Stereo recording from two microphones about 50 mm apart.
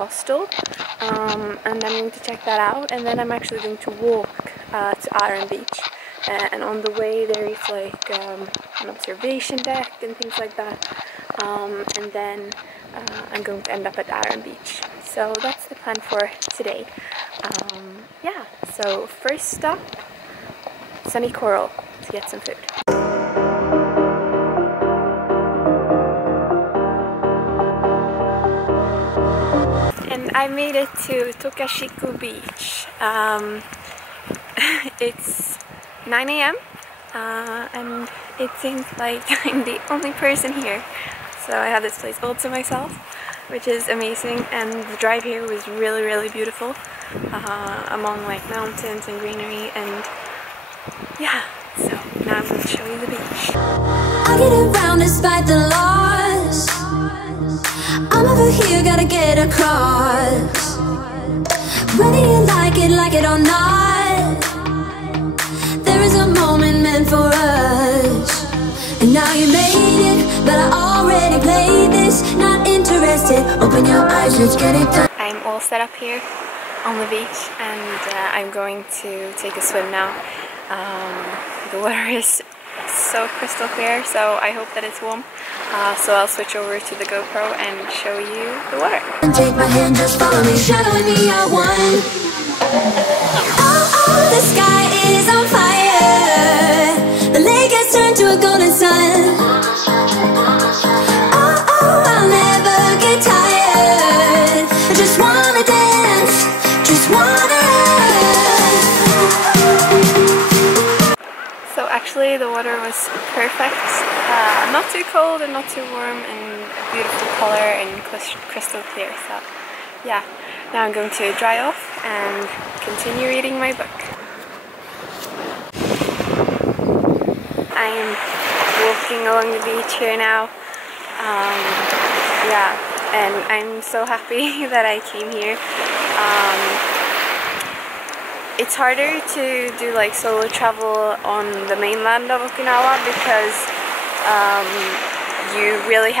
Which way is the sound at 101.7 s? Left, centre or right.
Centre.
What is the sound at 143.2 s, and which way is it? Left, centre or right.
Speech, centre.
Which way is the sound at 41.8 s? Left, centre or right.
Centre.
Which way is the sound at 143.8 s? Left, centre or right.
Right.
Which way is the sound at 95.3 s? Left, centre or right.
Centre.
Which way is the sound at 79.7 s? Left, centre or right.
Centre.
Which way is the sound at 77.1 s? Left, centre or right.
Centre.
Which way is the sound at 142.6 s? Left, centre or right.
Centre.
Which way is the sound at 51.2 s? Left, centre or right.
Centre.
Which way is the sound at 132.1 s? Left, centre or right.
Centre.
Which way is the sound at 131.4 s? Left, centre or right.
Centre.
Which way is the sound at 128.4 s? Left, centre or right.
Right.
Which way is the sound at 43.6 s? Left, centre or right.
Centre.